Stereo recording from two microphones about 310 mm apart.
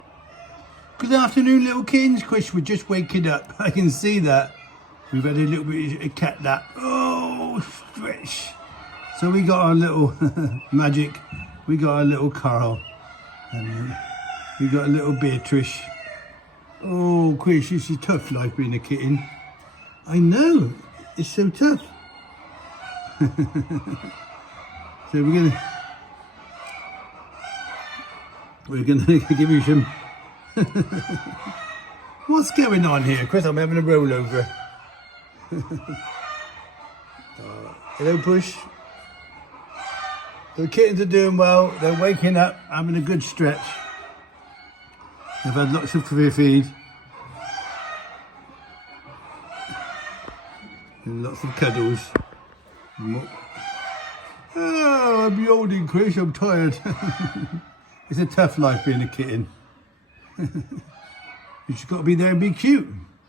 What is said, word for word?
Good afternoon, little kittens. Chris, we're just waking up. I can see that. We've had a little bit of a cat nap. Oh, stretch. So we got our little Magic. We got our little Carl. And we got a little Beatrice. Oh, Chris, this is tough life being a kitten. I know. It's so tough. So we're gonna we're gonna give you some. What's going on here, Chris? I'm having a rollover. uh, hello, Push. The kittens are doing well. They're waking up, having a good stretch. They've had lots of career feed and lots of cuddles. Oh, I'm yawning, Chris. I'm tired. It's a tough life being a kitten. You just got to be there and be cute.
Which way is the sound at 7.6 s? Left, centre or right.
Centre.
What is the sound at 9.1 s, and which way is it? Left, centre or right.
Speech, centre.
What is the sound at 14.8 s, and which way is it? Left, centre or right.
Speech, centre.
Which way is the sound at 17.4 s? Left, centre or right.
Centre.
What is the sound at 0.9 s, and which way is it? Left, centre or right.
Speech, centre.